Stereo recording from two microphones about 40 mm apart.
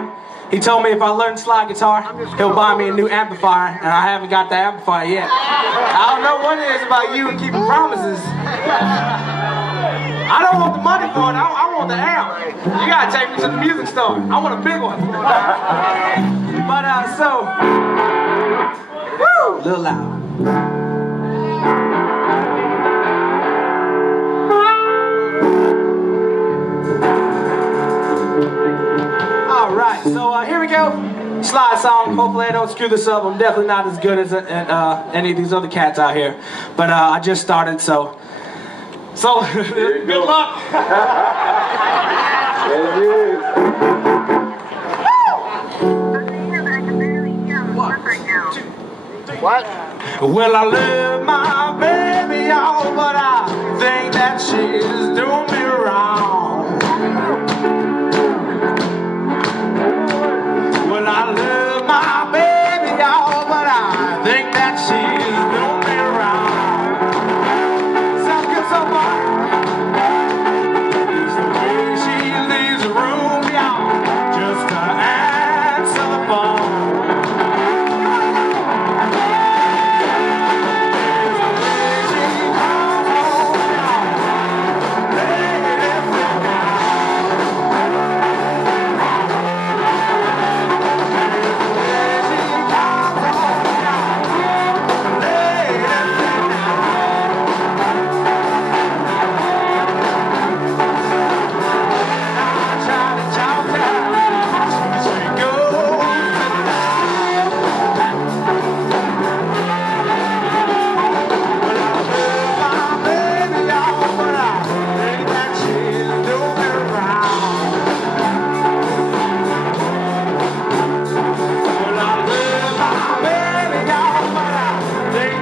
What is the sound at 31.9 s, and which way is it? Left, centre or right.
A man's voice, left.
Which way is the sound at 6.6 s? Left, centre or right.
Left.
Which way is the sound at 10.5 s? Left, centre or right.
Left.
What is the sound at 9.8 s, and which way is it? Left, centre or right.
Music, left.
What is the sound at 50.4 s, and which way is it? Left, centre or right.
Music, left.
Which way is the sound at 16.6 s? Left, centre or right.
Left.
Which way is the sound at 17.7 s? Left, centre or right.
Centre.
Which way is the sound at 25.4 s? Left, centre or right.
Centre.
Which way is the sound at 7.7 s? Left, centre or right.
Left.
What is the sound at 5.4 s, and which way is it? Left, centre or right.
Speech, centre.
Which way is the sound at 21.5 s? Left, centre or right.
Centre.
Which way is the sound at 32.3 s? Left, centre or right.
Left.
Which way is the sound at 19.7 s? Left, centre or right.
Left.